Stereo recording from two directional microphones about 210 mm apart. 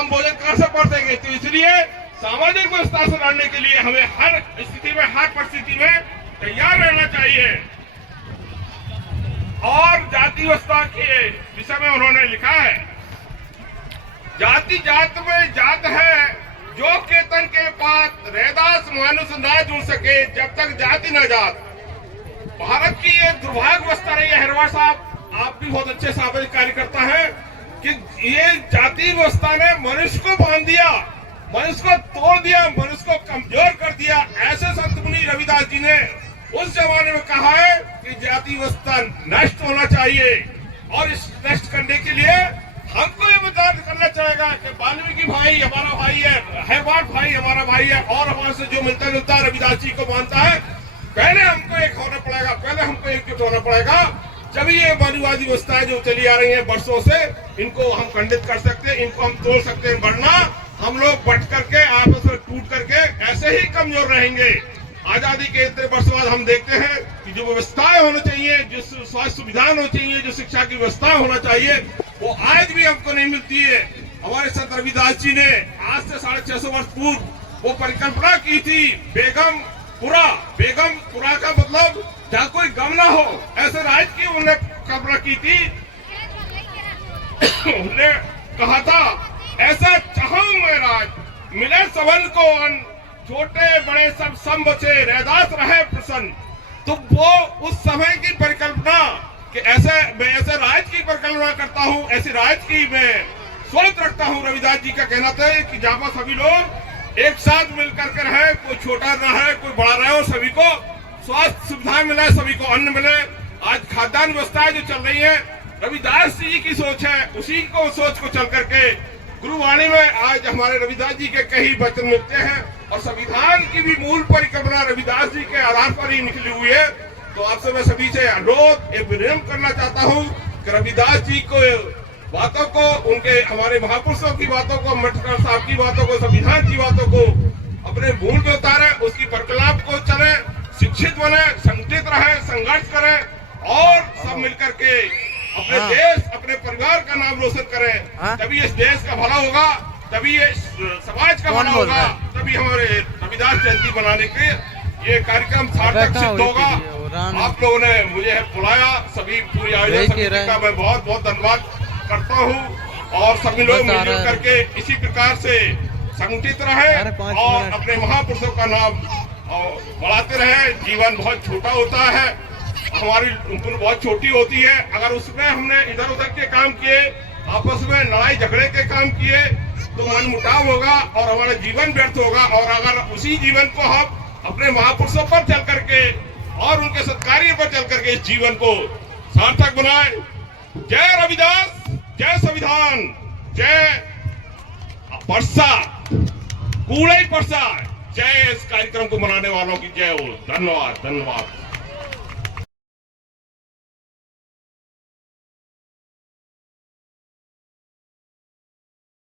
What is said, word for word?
भोजन कहां से पहुंचेंगे। तो इसलिए सामाजिक व्यवस्था से लड़ने के लिए हमें हर स्थिति में, हर परिस्थिति में तैयार रहना चाहिए। और जाति व्यवस्था के विषय में उन्होंने लिखा है, जाति जात में जात है जो केतन के पात, रैदास मानुष ना जुड़ सके जब तक जाति न जात। भारत की ये दुर्भाग्य अवस्था रही है। हरवार साहब, आप भी बहुत अच्छे सामाजिक कार्यकर्ता हैं कि ये जाति व्यवस्था ने मनुष्य को बांध दिया, मनुष्य को तोड़ दिया, मनुष्य को कमजोर कर दिया। ऐसे संत मुनि रविदास जी ने उस जमाने में कहा है कि जाति व्यवस्था नष्ट होना चाहिए। और इस नष्ट करने के लिए हमको ये विचार करना चाहेगा कि वाल्मीकि भाई हमारा भाई है, हैवान भाई हमारा भाई है, और हमारे से जो मिलता जुलता रविदास जी को मानता है, पहले हमको एक होना पड़ेगा, पहले हमको एकजुट होना पड़ेगा। जब ये मनुवादी व्यवस्थाएं जो चली आ रही हैं वर्षों से, इनको हम खंडित कर सकते हैं, इनको हम तोड़ सकते हैं। वरना हम लोग बट करके, आपस में टूट करके ऐसे ही कमजोर रहेंगे। आजादी के इतने वर्षों बाद हम देखते हैं कि जो व्यवस्थाएं होनी चाहिए, जो स्वास्थ्य सुविधाएं होनी चाहिए, जो शिक्षा की व्यवस्था होना चाहिए, वो आज भी हमको नहीं मिलती है। हमारे संत रविदास जी ने आज से साढ़े छह सौ वर्ष पूर्व वो परिकल्पना की थी, बेगम पुरा। बेगम पुरा का मतलब जहाँ कोई गम ना हो, ऐसे राज्य की उन्होंने कल्पना की थी। उन्होंने कहा था, ऐसा चाहूं मैं राज, मिले सबन को अन्न, छोटे बड़े सब सम बचे, रैदास रहे प्रसन्न। तो वो उस समय की परिकल्पना कि ऐसे मैं ऐसे राज की परिकल्पना करता हूँ, ऐसी राज की मैं सोच रखता हूँ। रविदास जी का कहना था कि जहाँ पर सभी लोग एक साथ मिलकर के रहे, कोई छोटा ना है, कोई बड़ा रहे, और सभी को स्वास्थ्य सुविधाएं मिले, सभी को अन्न मिले। आज खाद्यान्न व्यवस्थाएं जो चल रही है, रविदास जी की सोच है, उसी को सोच को चल करके गुरुवाणी में आज हमारे रविदास जी के कई वचन मिलते हैं। और संविधान की भी मूल परिकल्पना रविदास जी के आधार पर ही निकली हुई है। तो आपसे मैं सभी से अनुरोध एक विनम्र करना चाहता हूँ कि रविदास जी को बातों को, उनके हमारे महापुरुषों की बातों को, अम्बेडकर साहब की बातों को, संविधान की बातों को अपने मूल में उतारे, उसकी परिकल्पना को चले, शिक्षित बने, संगठित रहे, संघर्ष करें और सब मिलकर के अपने देश, अपने परिवार का नाम रोशन करें। तभी इस देश का भला होगा, तभी ये समाज का भला होगा, तभी हमारे रविदास जयंती बनाने के ये कार्यक्रम सार्थक सिद्ध होगा। आप लोगों ने मुझे बुलाया, सभी पूरी आयोजन समिति का मैं बहुत बहुत धन्यवाद करता हूँ। और सभी लोग मिलजुल करके इसी प्रकार से संगठित रहे और अपने महापुरुषों का नाम बढ़ाते रहे। जीवन बहुत छोटा होता है, हमारी उम्र बहुत छोटी होती है। अगर उसमें हमने इधर उधर के काम किए, आपस में लड़ाई झगड़े के काम किए, तो मन मुटाव होगा और हमारा जीवन व्यर्थ होगा। और अगर उसी जीवन को हम अपने महापुरुषों पर चल करके और उनके सत्कार्य पर चल करके इस जीवन को सार्थक बनाए। जय रविदास, जय संविधान, जय परसा, कूड़ई परसा, जय। इस कार्यक्रम को मनाने वालों की जय हो। धन्यवाद, धन्यवाद।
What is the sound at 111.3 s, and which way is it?
Speech, 55° left (ahead or behind).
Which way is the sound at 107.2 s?
50° left (ahead or behind).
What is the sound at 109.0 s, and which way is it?
Speech, 55° left (ahead or behind).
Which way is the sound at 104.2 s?
55° left (ahead or behind).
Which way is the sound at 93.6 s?
30° left (ahead or behind).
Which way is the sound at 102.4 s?
55° left (ahead or behind).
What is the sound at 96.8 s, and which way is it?
Speech, 55° left (ahead or behind).